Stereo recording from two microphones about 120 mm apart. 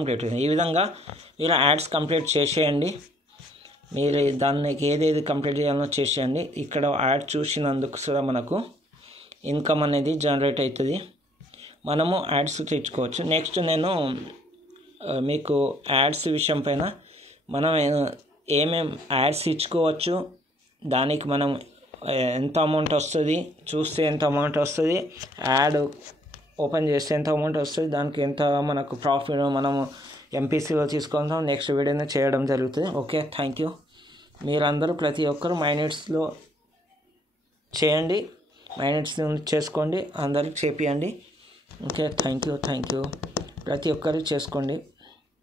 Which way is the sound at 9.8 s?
55° right (ahead or behind).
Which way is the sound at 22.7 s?
75° right (ahead or behind).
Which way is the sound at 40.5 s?
70° right (ahead or behind).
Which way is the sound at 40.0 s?
45° right (ahead or behind).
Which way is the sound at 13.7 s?
55° right (ahead or behind).